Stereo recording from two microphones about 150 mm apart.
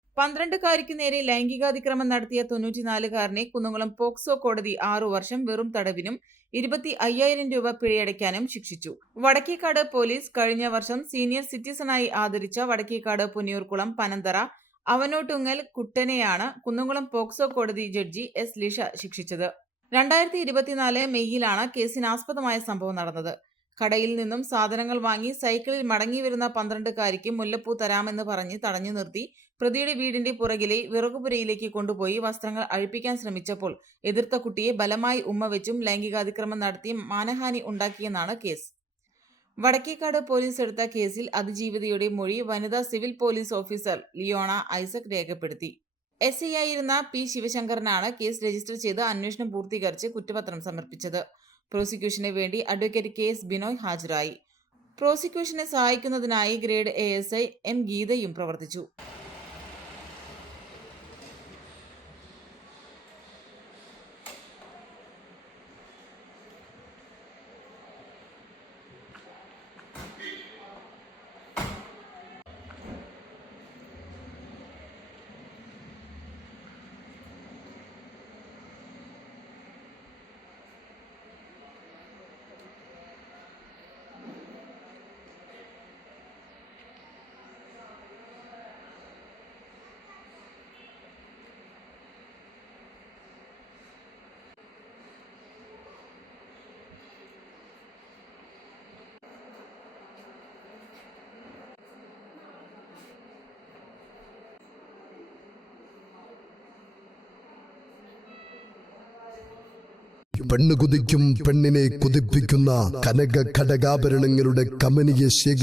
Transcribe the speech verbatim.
പന്ത്രണ്ടുകാരിക്ക് നേരെ ലൈംഗികാതിക്രമം നടത്തിയ തൊണ്ണൂറ്റിനാലുകാരനെ കുന്നംകുളം പോക്സോ കോടതി ആറു വർഷം വെറും തടവിനും ഇരുപത്തി അയ്യായിരം രൂപ പിഴയടയ്ക്കാനും ശിക്ഷിച്ചു. വടക്കേക്കാട് പോലീസ് കഴിഞ്ഞ വർഷം സീനിയർ സിറ്റിസണായി ആദരിച്ച വടക്കേക്കാട് പുന്നിയൂർക്കുളം പനന്തറ അവനോട്ടുങ്ങൽ കുട്ടനെയാണ് കുന്നംകുളം പോക്സോ കോടതി ജഡ്ജി എസ് ലിഷ ശിക്ഷിച്ചത്. രണ്ടായിരത്തി ഇരുപത്തിനാല് മെയ്യിലാണ് കേസിനാസ്പദമായ സംഭവം നടന്നത്. കടയിൽ നിന്നും സാധനങ്ങൾ വാങ്ങി സൈക്കിളിൽ മടങ്ങി വരുന്ന പന്ത്രണ്ടുകാരിക്ക് മുല്ലപ്പൂ തരാമെന്ന് പറഞ്ഞ് തടഞ്ഞു നിർത്തി പ്രതിയുടെ വീടിന്റെ പുറകിലെ വിറകുപുരയിലേക്ക് കൊണ്ടുപോയി വസ്ത്രങ്ങൾ അഴിപ്പിക്കാൻ ശ്രമിച്ചപ്പോൾ എതിർത്ത കുട്ടിയെ ബലമായി ഉമ്മ വെച്ചും ലൈംഗികാതിക്രമം നടത്തി മാനഹാനി ഉണ്ടാക്കിയെന്നാണ് കേസ്. വടക്കേക്കാട് പോലീസ് എടുത്ത കേസിൽ അതിജീവിതയുടെ മൊഴി വനിതാ civil police officer Leona Isaac രേഖപ്പെടുത്തി. എസ് ഐ ആയിരുന്ന പി ശിവശങ്കരനാണ് കേസ് രജിസ്റ്റർ ചെയ്ത് അന്വേഷണം പൂർത്തീകരിച്ച് കുറ്റപത്രം സമർപ്പിച്ചത്. പ്രോസിക്യൂഷന് വേണ്ടി അഡ്വക്കേറ്റ് കെ എസ് ബിനോയ് ഹാജരായി. പ്രോസിക്യൂഷനെ സഹായിക്കുന്നതിനായി grade A S I M ഗീതയും പ്രവർത്തിച്ചു. പെണ്ണ് കുതിക്കും പെണ്ണിനെ കുതിപ്പിക്കുന്ന കനക ഘടകാഭരണങ്ങളുടെ കമനീയ ശേഖരം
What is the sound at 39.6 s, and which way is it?
A woman's voice, 20° right (ahead or behind).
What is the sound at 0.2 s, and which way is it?
Speech, 10° right (ahead or behind).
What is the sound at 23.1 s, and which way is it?
Speech, 25° right (ahead or behind).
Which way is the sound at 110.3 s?
Centre (ahead or behind).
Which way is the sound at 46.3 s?
25° right (ahead or behind).